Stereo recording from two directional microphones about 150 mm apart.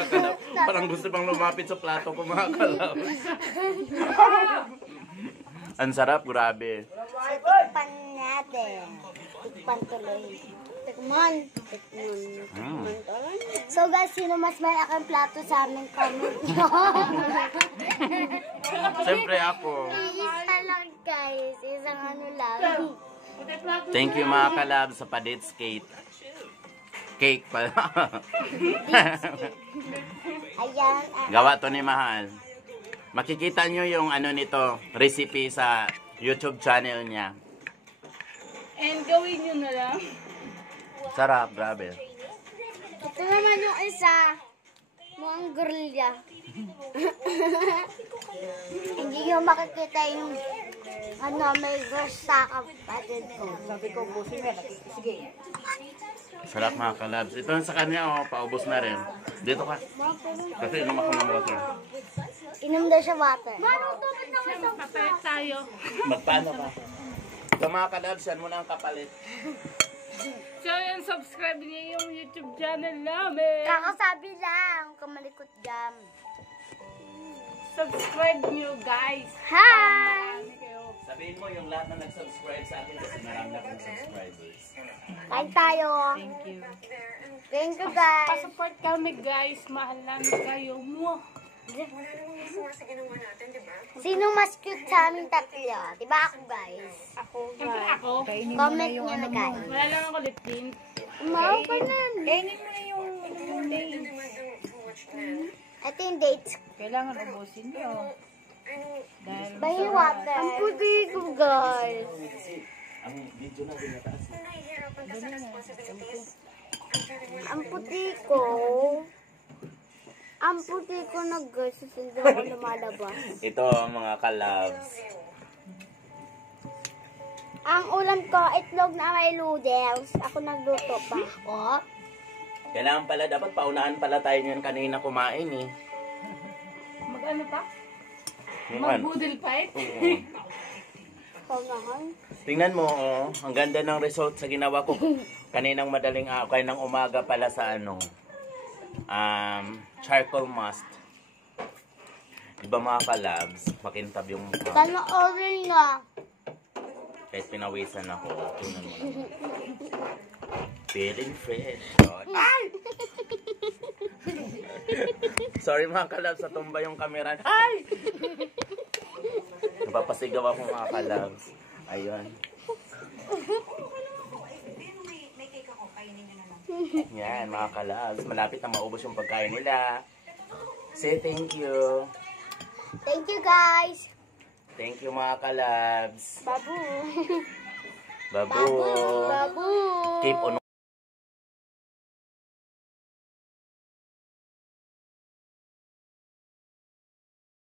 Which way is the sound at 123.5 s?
30° right (ahead or behind).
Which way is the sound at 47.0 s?
90° right.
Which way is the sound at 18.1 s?
50° right (ahead or behind).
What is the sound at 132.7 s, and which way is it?
Speech, 35° right (ahead or behind).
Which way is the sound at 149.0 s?
5° left (ahead or behind).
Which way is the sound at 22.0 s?
30° right (ahead or behind).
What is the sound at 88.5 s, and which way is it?
Dishes, 30° left (ahead or behind).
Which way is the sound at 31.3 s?
Centre (ahead or behind).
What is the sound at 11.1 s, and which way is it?
Speech, 90° right.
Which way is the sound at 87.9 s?
10° left (ahead or behind).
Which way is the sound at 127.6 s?
20° right (ahead or behind).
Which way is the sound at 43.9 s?
90° right.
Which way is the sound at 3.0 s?
35° right (ahead or behind).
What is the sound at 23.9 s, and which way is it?
A man's voice, centre (ahead or behind).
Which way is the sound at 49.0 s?
30° right (ahead or behind).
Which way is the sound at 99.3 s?
15° left (ahead or behind).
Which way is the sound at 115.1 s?
90° right.